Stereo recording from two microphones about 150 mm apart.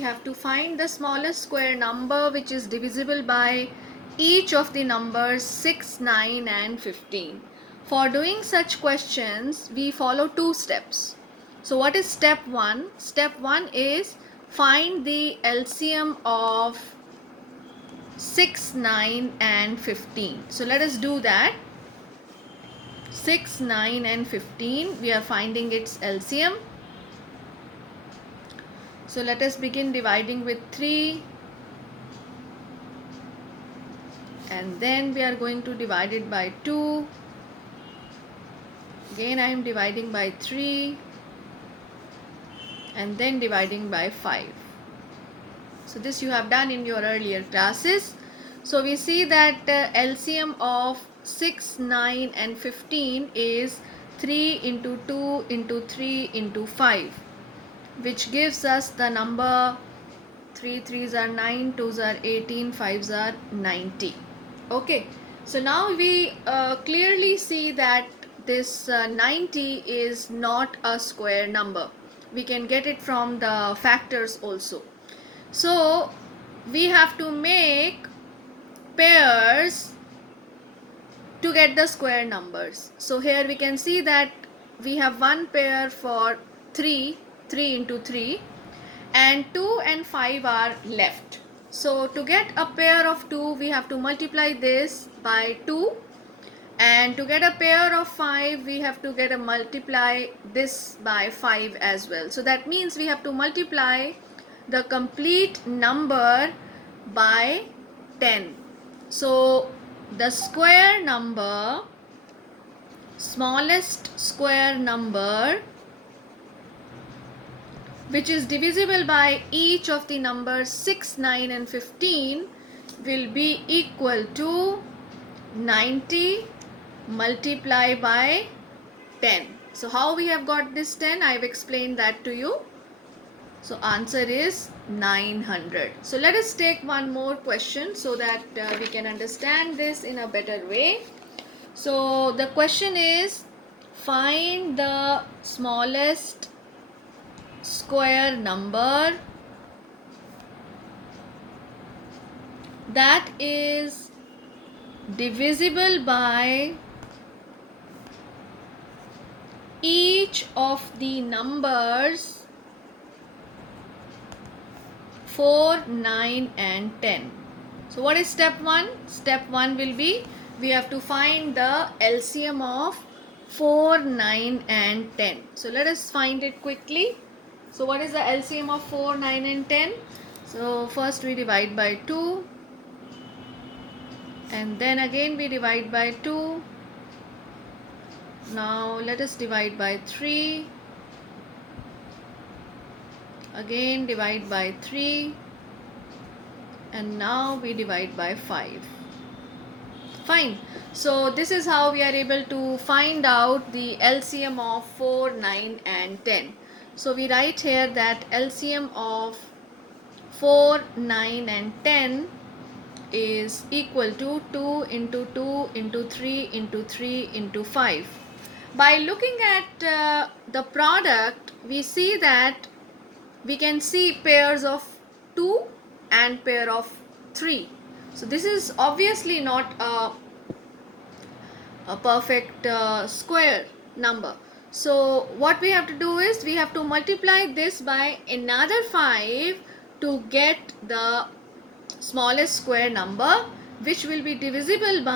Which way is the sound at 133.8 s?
25° right (ahead or behind).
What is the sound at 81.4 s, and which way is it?
A woman's voice, 25° right (ahead or behind).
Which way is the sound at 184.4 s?
25° right (ahead or behind).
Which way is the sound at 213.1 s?
30° right (ahead or behind).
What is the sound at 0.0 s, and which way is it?
A woman's voice, 20° right (ahead or behind).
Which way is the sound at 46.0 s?
25° right (ahead or behind).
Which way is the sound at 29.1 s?
25° right (ahead or behind).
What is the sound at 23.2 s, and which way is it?
A woman's voice, 25° right (ahead or behind).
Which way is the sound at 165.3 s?
35° right (ahead or behind).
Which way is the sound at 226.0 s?
20° right (ahead or behind).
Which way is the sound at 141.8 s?
35° right (ahead or behind).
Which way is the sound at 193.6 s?
30° right (ahead or behind).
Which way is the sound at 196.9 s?
25° right (ahead or behind).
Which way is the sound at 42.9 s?
25° right (ahead or behind).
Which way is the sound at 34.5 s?
25° right (ahead or behind).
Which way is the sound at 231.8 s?
20° right (ahead or behind).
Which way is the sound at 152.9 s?
35° right (ahead or behind).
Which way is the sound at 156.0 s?
30° right (ahead or behind).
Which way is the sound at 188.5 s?
25° right (ahead or behind).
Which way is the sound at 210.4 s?
25° right (ahead or behind).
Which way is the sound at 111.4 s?
30° right (ahead or behind).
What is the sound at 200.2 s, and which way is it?
A woman's voice, 25° right (ahead or behind).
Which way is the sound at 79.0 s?
25° right (ahead or behind).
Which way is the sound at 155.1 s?
35° right (ahead or behind).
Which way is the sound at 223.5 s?
25° right (ahead or behind).